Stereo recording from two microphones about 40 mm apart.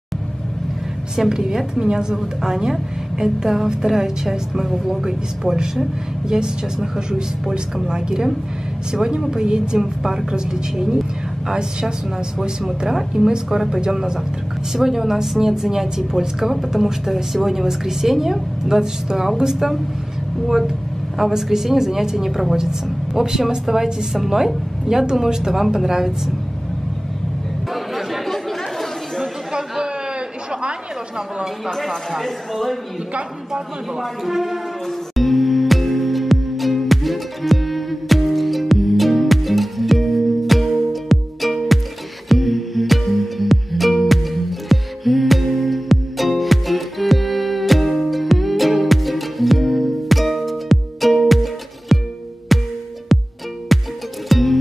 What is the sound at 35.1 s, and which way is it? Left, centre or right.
Music, centre.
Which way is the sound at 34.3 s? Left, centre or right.
Centre.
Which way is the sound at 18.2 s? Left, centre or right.
Centre.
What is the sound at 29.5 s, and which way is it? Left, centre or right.
Chatter, centre.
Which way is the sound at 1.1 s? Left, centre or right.
Centre.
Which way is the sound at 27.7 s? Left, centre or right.
Centre.